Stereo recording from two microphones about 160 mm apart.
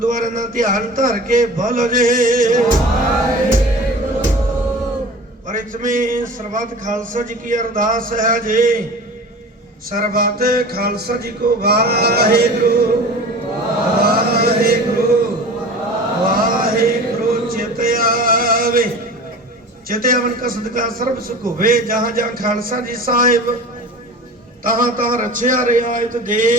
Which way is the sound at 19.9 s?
60° right (ahead or behind).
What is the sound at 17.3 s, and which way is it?
Male singing, 60° right (ahead or behind).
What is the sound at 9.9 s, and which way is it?
Male singing, 65° right (ahead or behind).